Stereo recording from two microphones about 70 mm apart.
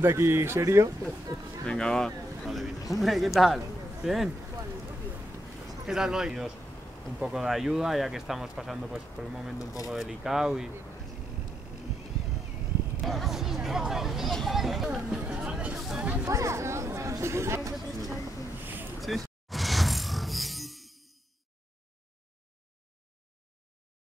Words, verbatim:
De aquí, ¿serio? Venga, va. Vale, bien. Hombre, ¿qué tal? Bien. ¿Qué tal hoy? Un poco de ayuda, ya que estamos pasando pues por un momento un poco delicado y... Sí.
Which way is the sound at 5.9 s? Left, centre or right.
Centre.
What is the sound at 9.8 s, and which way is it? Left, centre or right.
Speech, centre.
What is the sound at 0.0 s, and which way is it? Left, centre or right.
Speech, right.